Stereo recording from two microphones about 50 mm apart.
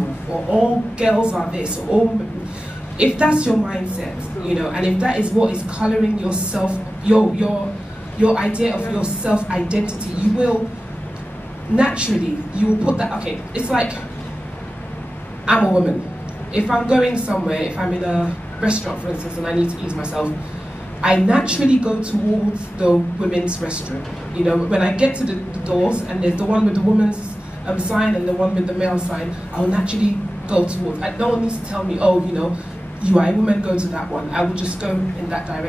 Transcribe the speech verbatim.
or all girls are this, or all, if that's your mindset, you know, and if that is what is coloring yourself, your your your idea of your self-identity, you will naturally, you will put that, okay, it's like, I'm a woman. If I'm going somewhere, if I'm in a restaurant, for instance, and I need to ease myself, I naturally go towards the women's restroom. You know, when I get to the, the doors, and there's the one with the woman's um, sign and the one with the male sign, I'll naturally go towards. I, no one needs to tell me, oh, you know, you are a woman, go to that one. I will just go in that direction.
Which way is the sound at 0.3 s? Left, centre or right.
Centre.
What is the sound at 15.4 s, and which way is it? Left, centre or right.
A woman's voice, centre.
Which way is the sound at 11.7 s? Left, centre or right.
Right.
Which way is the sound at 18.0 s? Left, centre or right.
Centre.